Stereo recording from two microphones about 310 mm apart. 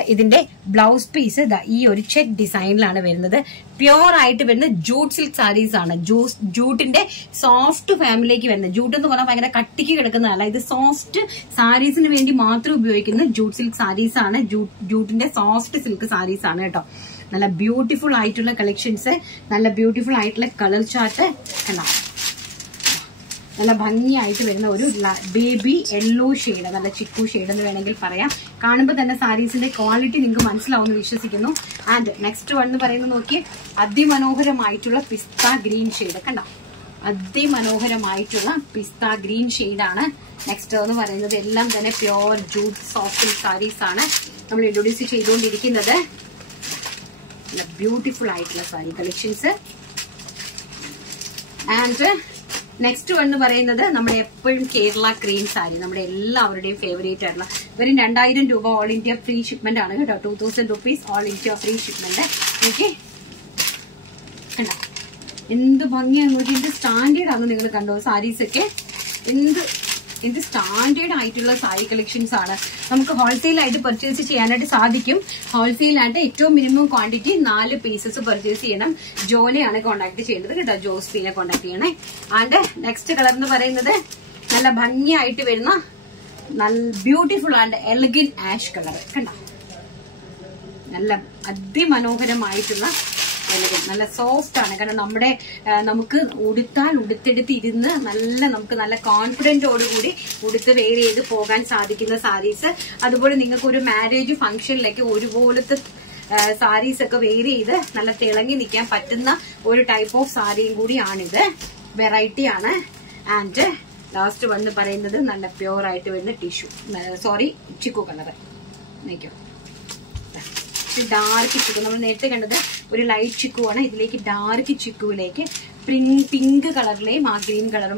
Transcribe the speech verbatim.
ഇതിന്റെ blouse piece ഈ ഒരു ചെക്ക് ഡിസൈനിലാണ് വരുന്നത്. പ്യോർ ആയിട്ട് വരുന്ന ജൂട്ട് സിൽക്ക് സാരീസ് ആണ്. ജൂട്ടിന്റെ സോഫ്റ്റ് ഫാമിലിയിലേക്ക് വരുന്ന, ജൂട്ട് എന്ന് പറഞ്ഞാൽ ഭയങ്കര കട്ടിക്ക് കിടക്കുന്നതല്ല, ഇത് സോഫ്റ്റ് സാരീസിന് വേണ്ടി മാത്രം ഉപയോഗിക്കുന്ന ജൂട്ട് സിൽക്ക് സാരീസ് ആണ്. ജൂട്ടിന്റെ സോഫ്റ്റ് സിൽക്ക് സാരീസ് ആണ് കേട്ടോ. നല്ല ബ്യൂട്ടിഫുൾ ആയിട്ടുള്ള കളക്ഷൻസ്, നല്ല ബ്യൂട്ടിഫുൾ ആയിട്ടുള്ള കളർ ചാർട്ട് കണ്ടോ, നല്ല ഭംഗിയായിട്ട് വരുന്ന ഒരു ബേബി യെല്ലോ ഷെയ്ഡ്, നല്ല ചിക്കു ഷെയ്ഡ് എന്ന് വേണമെങ്കിൽ പറയാം. കാണുമ്പോൾ തന്നെ സാരീസിന്റെ ക്വാളിറ്റി നിങ്ങൾക്ക് മനസ്സിലാവുമെന്ന് വിശ്വസിക്കുന്നു. ആൻഡ് നെക്സ്റ്റ് വൺ എന്ന് പറയുന്നത് നോക്കി, അതിമനോഹരമായിട്ടുള്ള പിസ്ത ഗ്രീൻ ഷെയ്ഡ് കണ്ടോ, അതിമനോഹരമായിട്ടുള്ള പിസ്ത ഗ്രീൻ ഷെയ്ഡാണ്. നെക്സ്റ്റ് എന്ന് പറയുന്നത് എല്ലാം തന്നെ pure jute soft silk saris ആണ് നമ്മൾ ഇൻട്രൊഡ്യൂസ് ചെയ്തുകൊണ്ടിരിക്കുന്നത്. നല്ല ബ്യൂട്ടിഫുൾ ആയിട്ടുള്ള sari collections. And next one എന്ന് പറയുന്നത് നമ്മുടെ എപ്പോഴും കേരള ക്രീം സാരി, നമ്മുടെ എല്ലാവരുടെയും ഫേവറേറ്റ് ആയിട്ടുള്ള, വെറും രണ്ടായിരം രൂപ ഓൾ ഇന്ത്യ ഫ്രീ ഷിപ്മെന്റ് ആണ് കേട്ടോ. Two thousand rupees all India free shipment. Okay കണ്ടോ, എന്ത് ഭംഗിയാന്ന് നോക്കി, എന്ത് സ്റ്റാൻഡേർഡ് ആണ് നിങ്ങൾ കണ്ടോ സാരീസ് ഒക്കെ, എന്ത് എന്ത് സ്റ്റാൻഡേർഡ് ആയിട്ടുള്ള സാരി കളക്ഷൻസ് ആണ്. നമുക്ക് ഹോൾസെയിൽ ആയിട്ട് പർച്ചേസ് ചെയ്യാനായിട്ട് സാധിക്കും. ഹോൾസെയിൽ ആയിട്ട് ഏറ്റവും മിനിമം ക്വാണ്ടിറ്റി നാല് പീസസ് പർച്ചേസ് ചെയ്യണം. ജോനെയാണ് കോൺടാക്ട് ചെയ്യേണ്ടത് കേട്ടോ, ജോസ്ഫീനെ കോൺടാക്ട് ചെയ്യണേ. ആൻഡ് നെക്സ്റ്റ് കളർ എന്ന് പറയുന്നത് നല്ല ഭംഗിയായിട്ട് വരുന്ന നല്ല beautiful and elegant ash colour കണ്ടോ, നല്ല അതിമനോഹരമായിട്ടുള്ള നല്ല സോഫ്റ്റ് ആണ്. കാരണം നമ്മുടെ നമുക്ക് ഉടുത്താൽ ഉടുത്തെടുത്ത് ഇരുന്ന് നല്ല നമുക്ക് നല്ല കോൺഫിഡന്റോടുകൂടി ഉടുത്ത് വെയർ ചെയ്ത് പോകാൻ സാധിക്കുന്ന സാരീസ്. അതുപോലെ നിങ്ങൾക്ക് ഒരു മാരേജ് ഫംഗ്ഷനിലേക്ക് ഒരുപോലത്തെ സാരീസ് ഒക്കെ വെയർ ചെയ്ത് നല്ല തിളങ്ങി നിൽക്കാൻ പറ്റുന്ന ഒരു ടൈപ്പ് ഓഫ് സാരിയും കൂടിയാണിത്. വെറൈറ്റി ആണ്. ആൻഡ് ലാസ്റ്റ് വന്ന് പറയുന്നത് നല്ല പ്യോർ ആയിട്ട് വരുന്ന ടിഷ്യൂ, സോറി ചിക്കു കളർ നോക്കിയോ, ഡാർക്ക് ചിക്കു. നമ്മൾ നേരത്തെ കണ്ടത് ഒരു ലൈറ്റ് ചിക്കു ആണ്, ഇതിലേക്ക് ഡാർക്ക് ചിക്കുവിലേക്ക് പിങ്ക് കളറിലെയും ആ ഗ്രീൻ കളറും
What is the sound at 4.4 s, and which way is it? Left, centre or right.
A woman's voice, left.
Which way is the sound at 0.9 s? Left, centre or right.
Left.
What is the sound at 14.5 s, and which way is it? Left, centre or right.
Speech, left.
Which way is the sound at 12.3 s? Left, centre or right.
Centre.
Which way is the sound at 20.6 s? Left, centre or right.
Centre.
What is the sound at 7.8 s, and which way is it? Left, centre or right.
A woman's voice, left.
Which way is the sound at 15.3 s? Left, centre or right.
Centre.